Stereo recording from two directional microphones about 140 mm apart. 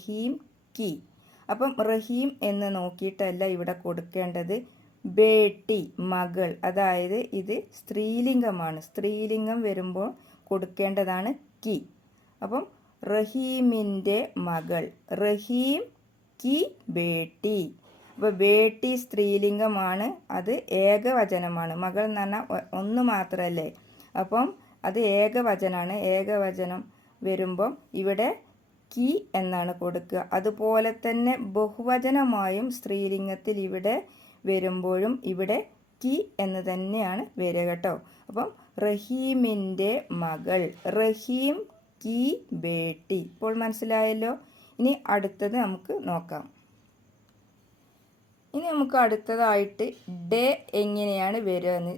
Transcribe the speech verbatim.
റഹീം കി. അപ്പം റഹീം എന്ന് നോക്കിയിട്ടല്ല ഇവിടെ കൊടുക്കേണ്ടത്, ബേട്ടി മകൾ, അതായത് ഇത് സ്ത്രീലിംഗമാണ്. സ്ത്രീലിംഗം വരുമ്പോൾ കൊടുക്കേണ്ടതാണ് കി. അപ്പം റഹീമിൻ്റെ മകൾ, റഹീം കി ബേട്ടി. അപ്പോൾ ബേട്ടി സ്ത്രീലിംഗമാണ്, അത് ഏകവചനമാണ്. മകൾ എന്ന് പറഞ്ഞാൽ ഒന്ന് മാത്രമല്ലേ, അപ്പം അത് ഏകവചനാണ്. ഏകവചനം വരുമ്പം ഇവിടെ കി എന്നാണ് കൊടുക്കുക. അതുപോലെ തന്നെ ബഹുവചനമായും സ്ത്രീലിംഗത്തിൽ ഇവിടെ വരുമ്പോഴും ഇവിടെ കി എന്ന് തന്നെയാണ് വരിക കേട്ടോ. അപ്പം റഹീമിൻ്റെ മകൾ, റഹീം കി ബേട്ടി. ഇപ്പോൾ മനസ്സിലായല്ലോ. ഇനി അടുത്തത് നമുക്ക് നോക്കാം. ഇനി നമുക്ക് അടുത്തതായിട്ട് ഡേ എങ്ങനെയാണ് വരിക എന്ന്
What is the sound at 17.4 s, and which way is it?
Speech, 25° left (ahead or behind).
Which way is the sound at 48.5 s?
30° left (ahead or behind).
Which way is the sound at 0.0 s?
25° left (ahead or behind).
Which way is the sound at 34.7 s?
25° left (ahead or behind).